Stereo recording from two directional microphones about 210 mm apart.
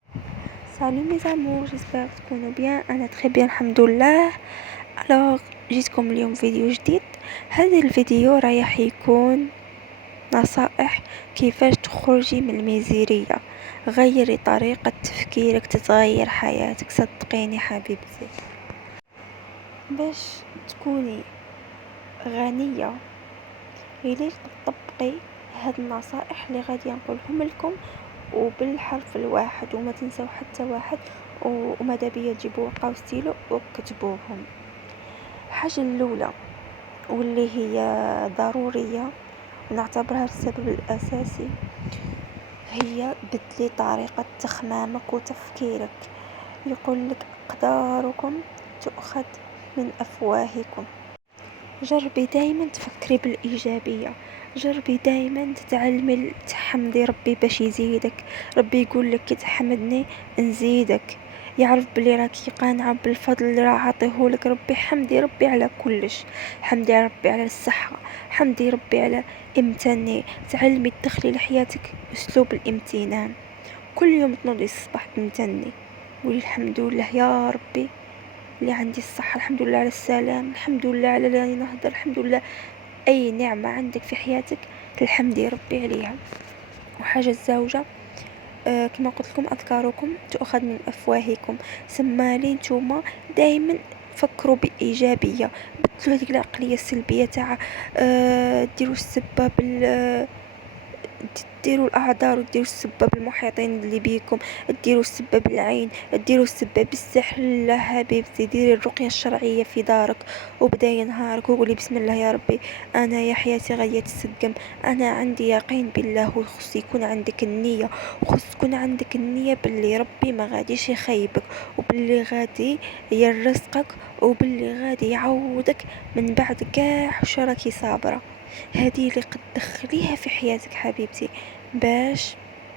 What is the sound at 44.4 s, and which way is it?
Speech, 30° right (ahead or behind).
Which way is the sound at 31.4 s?
30° right (ahead or behind).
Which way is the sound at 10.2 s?
50° right (ahead or behind).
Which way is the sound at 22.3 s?
30° right (ahead or behind).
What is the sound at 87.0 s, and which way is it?
Speech, 45° right (ahead or behind).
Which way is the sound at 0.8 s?
20° right (ahead or behind).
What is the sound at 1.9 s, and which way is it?
Speech, 50° right (ahead or behind).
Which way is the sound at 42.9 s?
30° right (ahead or behind).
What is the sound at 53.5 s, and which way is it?
Speech, 55° right (ahead or behind).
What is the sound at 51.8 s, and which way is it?
Speech, 35° right (ahead or behind).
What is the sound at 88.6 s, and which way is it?
Speech, 45° right (ahead or behind).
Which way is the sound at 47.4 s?
30° right (ahead or behind).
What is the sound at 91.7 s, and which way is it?
Speech, 45° right (ahead or behind).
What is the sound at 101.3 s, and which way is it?
Speech, 50° right (ahead or behind).